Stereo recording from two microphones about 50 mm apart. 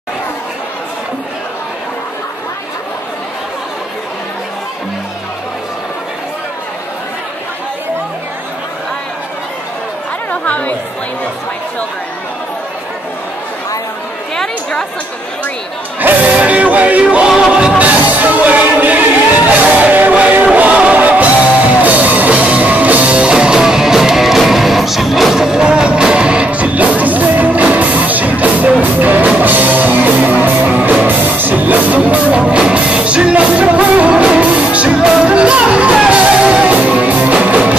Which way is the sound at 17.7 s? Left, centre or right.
Right.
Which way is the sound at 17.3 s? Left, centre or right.
Centre.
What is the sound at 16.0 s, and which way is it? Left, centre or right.
Speech, right.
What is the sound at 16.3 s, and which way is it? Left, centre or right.
Music, right.